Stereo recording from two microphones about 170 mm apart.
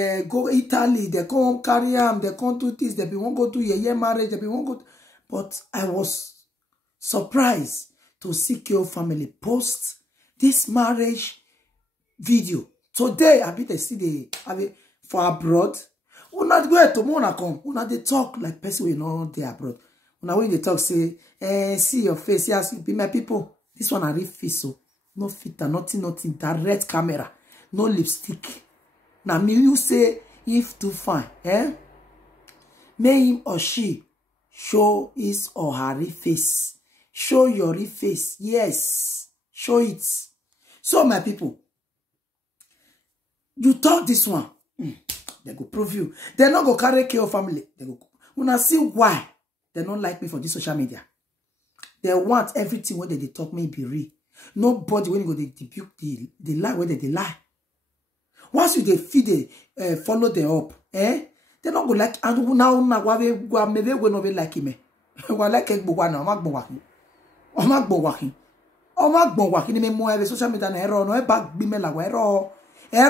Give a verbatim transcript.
uh, go Italy, they come carry am, they come do this, they be won't go to yeye marriage, they be won't go to... But I was surprised to see Kyo family post this marriage video. Today, I be they see the I be for abroad. We not go to Mona come. We not they talk like person we know they abroad. When when they talk, say, eh, see your face, yes, you be my people. This one I read fit so. No filter, nothing, nothing. Direct camera. No lipstick. Now me you say if too fine, eh? May him or she show his or her real face. Show your real face. Yes. Show it. So my people, you talk this one. Mm, they go prove you. They not go carry care of family. They go. When I see why they don't like me for this social media. They want everything when they, they talk me be real. Nobody when you go they debut the the lie whether they lie. Once you they feed they uh, follow them up, eh? They not go like and now now we go maybe we no be like him. We like egbo wa na ma gbon wa kin. O ma gbon wa kin. O ma gbon wa kin ni me mo e social media na error no e ba gbi me la wa error. Error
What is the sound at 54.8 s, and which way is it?
Speech, 15° left (ahead or behind).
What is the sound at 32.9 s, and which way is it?
Speech, 15° left (ahead or behind).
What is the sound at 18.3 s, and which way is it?
Speech, 15° left (ahead or behind).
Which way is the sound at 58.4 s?
15° left (ahead or behind).